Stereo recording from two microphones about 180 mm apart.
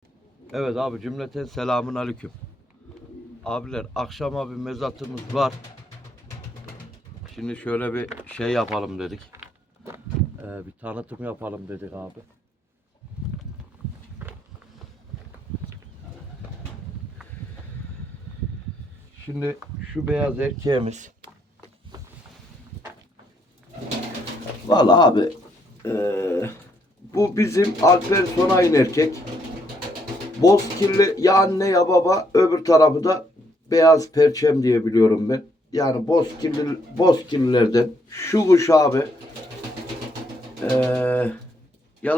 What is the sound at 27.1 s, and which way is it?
Speech, 15° left (ahead or behind).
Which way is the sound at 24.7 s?
25° left (ahead or behind).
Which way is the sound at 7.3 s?
5° left (ahead or behind).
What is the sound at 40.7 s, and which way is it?
Speech, 10° left (ahead or behind).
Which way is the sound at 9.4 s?
10° right (ahead or behind).